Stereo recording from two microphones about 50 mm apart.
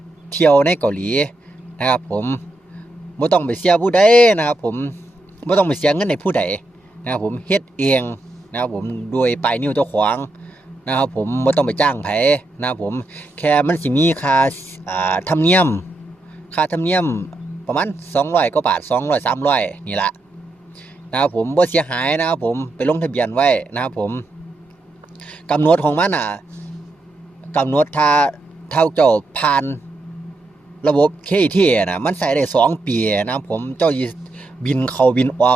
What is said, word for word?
เที่ยวในเกาหลีนะครับผมไม่ต้องไปเสียผู้ใดนะครับผมไม่ต้องไปเสียเงินในผู้ใดนะครับผมเฮ็ดเองนะครับผมโดยปลายนิ้วเจ้าของนะครับผมไม่ต้องไปจ้างไผนะครับผมแค่มันสิมีค่าอ่าธรรมเนียมค่าธรรมเนียมประมาณสองร้อยกว่าบาทสองร้อย สามร้อยนี่ละนะครับผมบ่เสียหายนะครับผมไปลงทะเบียนไว้นะครับผมกำหนดของมันอ่ะกำหนดถ้าถ้าเจ้าผ่านระบบ เค ที นะมันใส่ได้สองปีนะครับผมเจ้าบินเข้าบินออก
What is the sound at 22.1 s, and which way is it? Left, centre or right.
A man's voice, left.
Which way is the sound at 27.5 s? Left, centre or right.
Left.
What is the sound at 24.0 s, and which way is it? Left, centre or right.
Speech, left.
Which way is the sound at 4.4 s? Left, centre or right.
Left.